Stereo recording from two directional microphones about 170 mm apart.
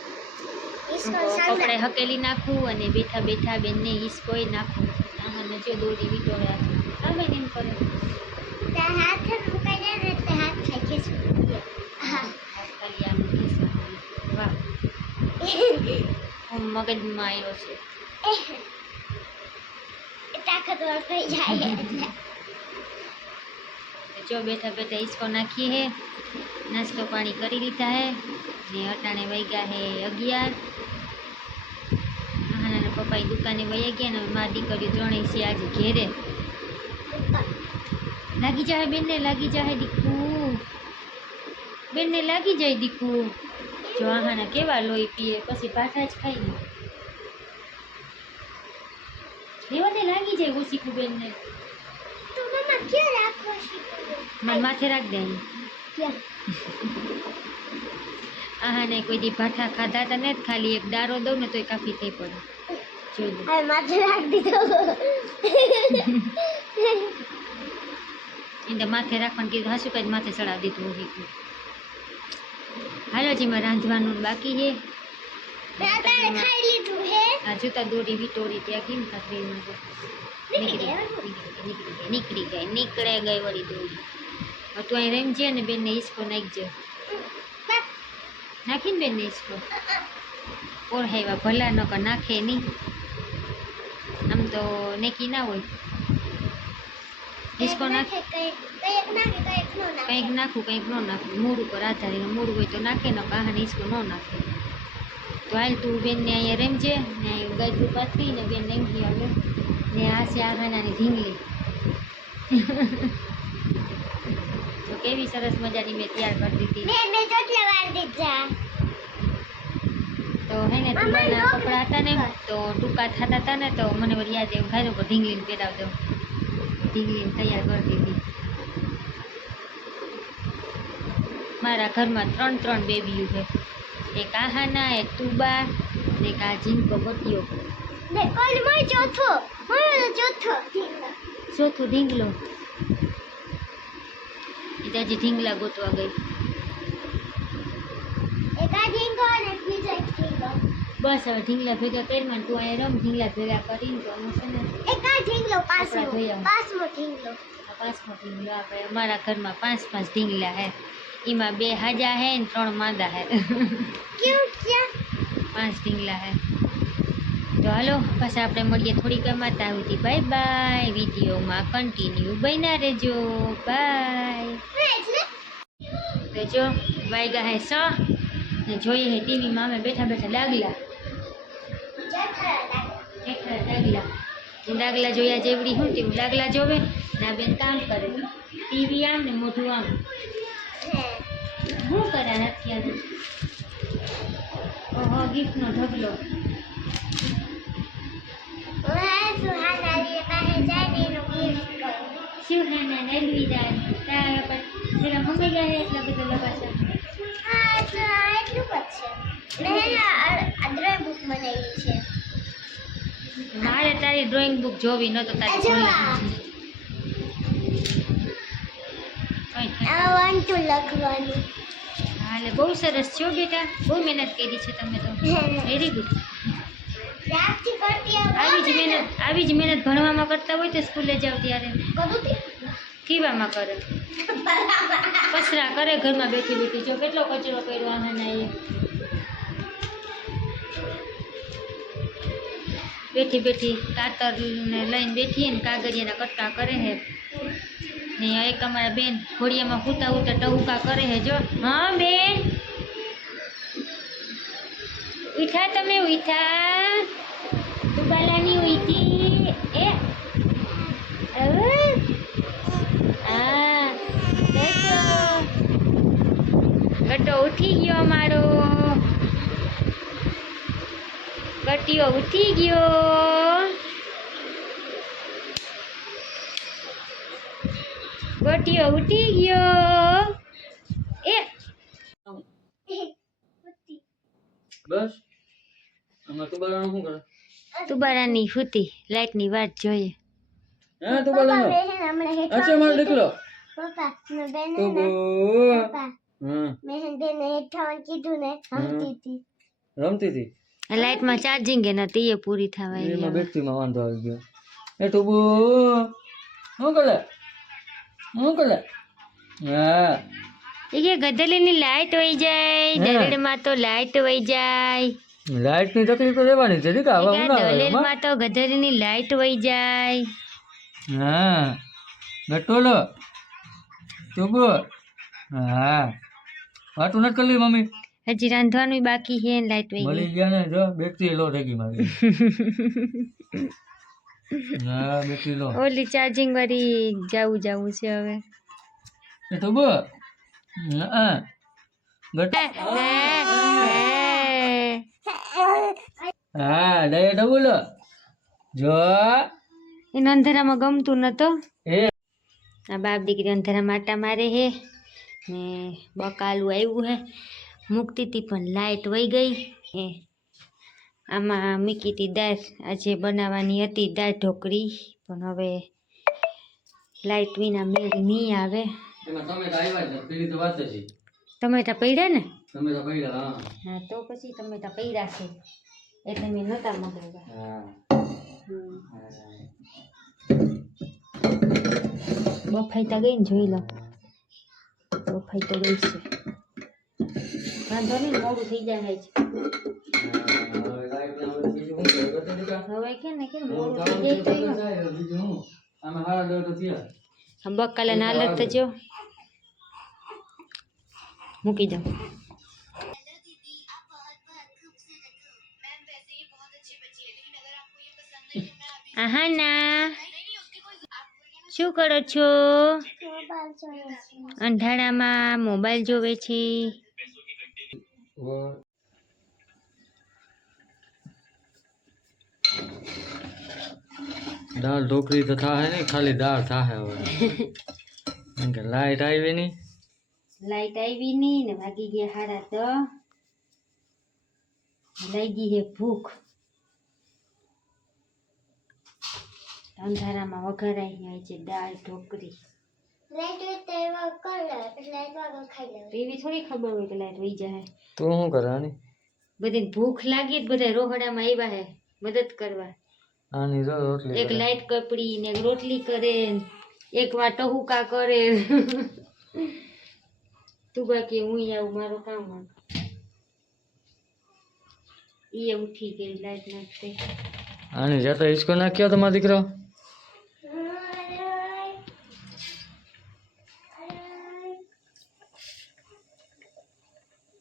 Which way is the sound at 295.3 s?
55° right (ahead or behind).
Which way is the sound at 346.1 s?
5° left (ahead or behind).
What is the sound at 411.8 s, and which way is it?
A woman's voice, centre (ahead or behind).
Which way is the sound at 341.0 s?
15° right (ahead or behind).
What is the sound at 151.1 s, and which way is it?
Speech, 30° left (ahead or behind).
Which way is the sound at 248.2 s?
Centre (ahead or behind).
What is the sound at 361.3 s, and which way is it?
Speech, 10° right (ahead or behind).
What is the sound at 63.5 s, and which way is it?
Speech, 15° left (ahead or behind).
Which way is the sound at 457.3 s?
5° right (ahead or behind).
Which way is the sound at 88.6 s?
Centre (ahead or behind).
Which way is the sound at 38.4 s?
Centre (ahead or behind).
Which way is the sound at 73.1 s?
Centre (ahead or behind).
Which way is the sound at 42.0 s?
5° left (ahead or behind).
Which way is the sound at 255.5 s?
5° left (ahead or behind).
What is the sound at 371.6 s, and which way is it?
Speech, 15° right (ahead or behind).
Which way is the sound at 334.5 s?
15° right (ahead or behind).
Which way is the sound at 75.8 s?
50° right (ahead or behind).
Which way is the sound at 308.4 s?
25° right (ahead or behind).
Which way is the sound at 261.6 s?
35° left (ahead or behind).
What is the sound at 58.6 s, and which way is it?
Speech, 10° left (ahead or behind).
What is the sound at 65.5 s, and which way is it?
A child's voice, 40° left (ahead or behind).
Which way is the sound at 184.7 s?
5° right (ahead or behind).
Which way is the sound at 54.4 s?
10° left (ahead or behind).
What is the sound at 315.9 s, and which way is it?
Speech, 10° left (ahead or behind).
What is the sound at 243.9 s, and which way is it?
A woman's voice, centre (ahead or behind).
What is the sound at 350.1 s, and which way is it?
A woman's voice, 5° left (ahead or behind).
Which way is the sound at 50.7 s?
40° left (ahead or behind).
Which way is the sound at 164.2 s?
50° right (ahead or behind).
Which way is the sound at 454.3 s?
30° right (ahead or behind).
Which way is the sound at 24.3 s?
5° left (ahead or behind).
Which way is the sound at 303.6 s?
20° right (ahead or behind).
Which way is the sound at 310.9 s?
Centre (ahead or behind).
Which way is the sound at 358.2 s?
5° left (ahead or behind).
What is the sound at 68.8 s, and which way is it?
A woman's voice, 5° left (ahead or behind).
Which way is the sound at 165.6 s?
5° right (ahead or behind).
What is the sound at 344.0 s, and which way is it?
Wail, 5° left (ahead or behind).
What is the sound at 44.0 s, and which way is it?
A woman's voice, 10° left (ahead or behind).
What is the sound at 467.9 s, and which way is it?
Speech, 15° right (ahead or behind).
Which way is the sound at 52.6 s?
50° right (ahead or behind).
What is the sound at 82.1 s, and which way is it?
A woman's voice, 5° left (ahead or behind).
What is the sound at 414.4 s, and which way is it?
A woman's voice, centre (ahead or behind).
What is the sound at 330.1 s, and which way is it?
A man's voice, 40° right (ahead or behind).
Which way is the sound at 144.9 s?
Centre (ahead or behind).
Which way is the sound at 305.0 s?
10° right (ahead or behind).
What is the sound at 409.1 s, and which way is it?
A woman's voice, 5° left (ahead or behind).